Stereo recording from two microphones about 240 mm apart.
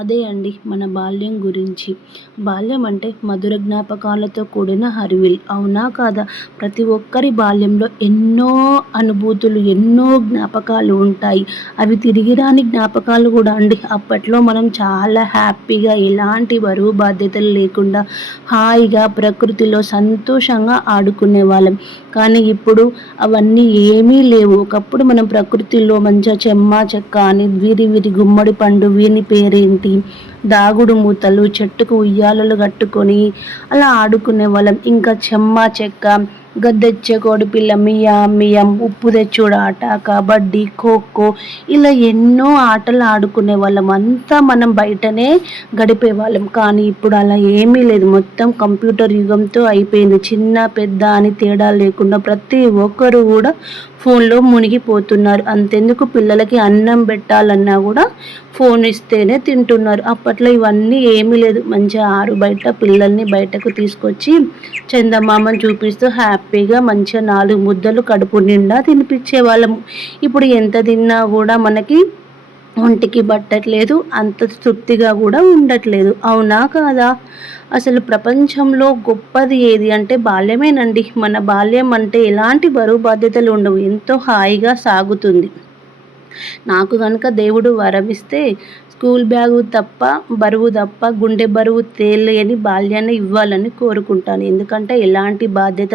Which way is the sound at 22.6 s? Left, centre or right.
Left.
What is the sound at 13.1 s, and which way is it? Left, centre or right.
A woman's voice, centre.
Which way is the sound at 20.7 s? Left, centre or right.
Left.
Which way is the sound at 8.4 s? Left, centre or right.
Left.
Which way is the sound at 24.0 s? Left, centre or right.
Centre.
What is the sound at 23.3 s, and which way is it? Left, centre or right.
A woman's voice, centre.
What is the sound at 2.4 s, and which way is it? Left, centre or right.
Speech, left.